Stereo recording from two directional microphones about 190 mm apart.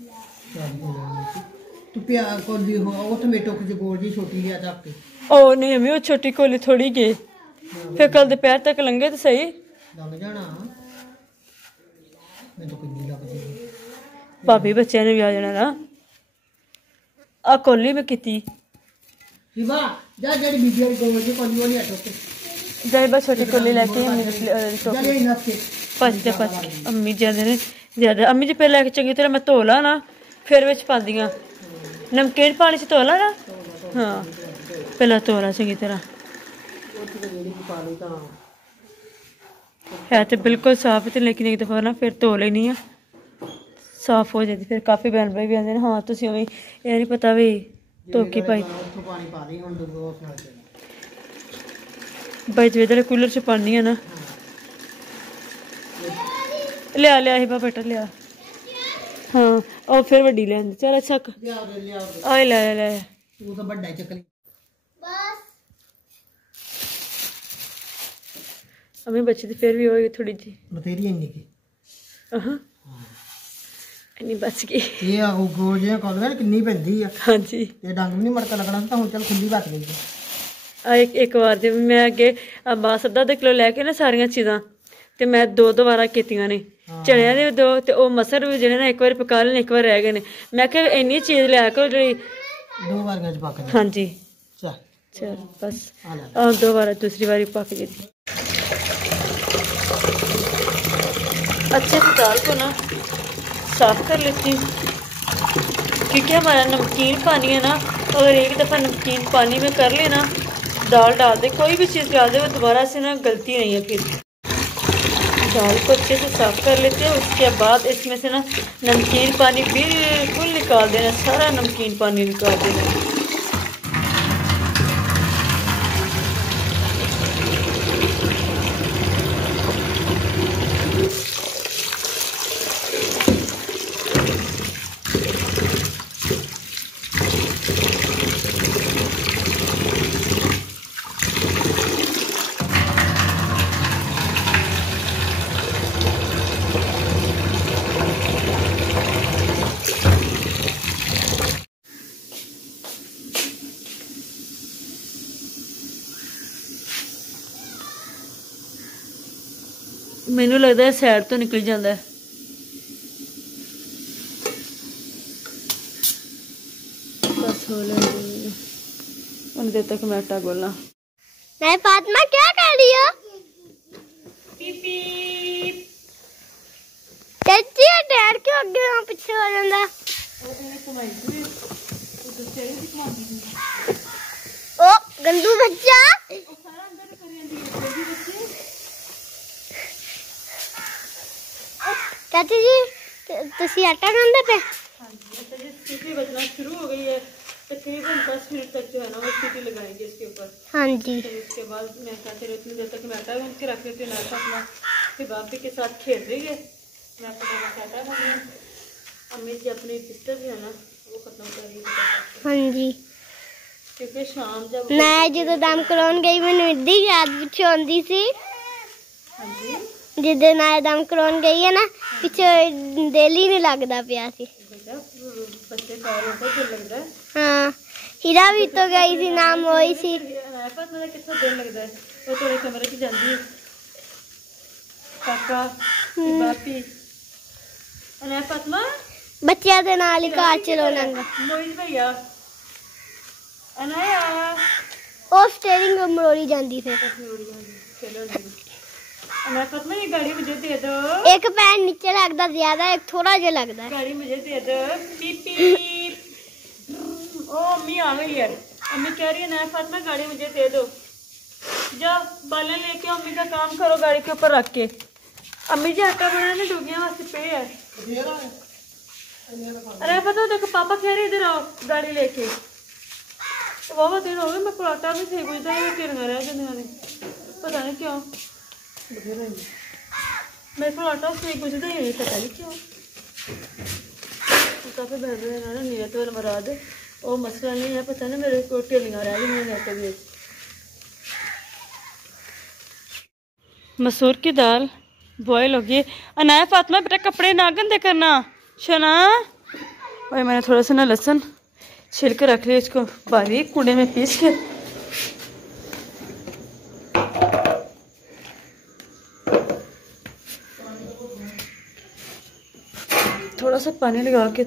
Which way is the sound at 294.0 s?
5° left (ahead or behind).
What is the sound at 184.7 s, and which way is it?
A child's voice, 10° left (ahead or behind).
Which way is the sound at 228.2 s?
10° left (ahead or behind).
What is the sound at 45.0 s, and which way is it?
Speech, 10° left (ahead or behind).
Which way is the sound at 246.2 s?
25° left (ahead or behind).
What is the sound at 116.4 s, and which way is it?
A woman's voice, 5° left (ahead or behind).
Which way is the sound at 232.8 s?
35° left (ahead or behind).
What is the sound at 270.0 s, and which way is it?
Speech, 10° left (ahead or behind).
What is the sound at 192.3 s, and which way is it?
A child's voice, 25° left (ahead or behind).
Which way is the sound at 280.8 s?
5° right (ahead or behind).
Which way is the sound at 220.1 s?
5° left (ahead or behind).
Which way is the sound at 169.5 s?
10° left (ahead or behind).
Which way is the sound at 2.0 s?
25° left (ahead or behind).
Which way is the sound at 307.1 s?
55° left (ahead or behind).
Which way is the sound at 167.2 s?
25° left (ahead or behind).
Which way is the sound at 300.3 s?
10° left (ahead or behind).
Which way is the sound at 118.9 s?
5° left (ahead or behind).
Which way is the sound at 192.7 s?
10° left (ahead or behind).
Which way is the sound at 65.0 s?
50° left (ahead or behind).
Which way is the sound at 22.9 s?
15° left (ahead or behind).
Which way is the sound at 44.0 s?
10° left (ahead or behind).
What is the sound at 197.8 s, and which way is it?
A child's voice, 25° left (ahead or behind).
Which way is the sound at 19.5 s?
25° left (ahead or behind).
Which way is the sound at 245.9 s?
Centre (ahead or behind).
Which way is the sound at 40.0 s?
5° left (ahead or behind).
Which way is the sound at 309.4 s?
55° left (ahead or behind).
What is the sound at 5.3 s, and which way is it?
Speech, 10° left (ahead or behind).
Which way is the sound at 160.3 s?
5° left (ahead or behind).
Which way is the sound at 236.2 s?
5° left (ahead or behind).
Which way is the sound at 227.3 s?
5° left (ahead or behind).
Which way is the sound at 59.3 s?
45° left (ahead or behind).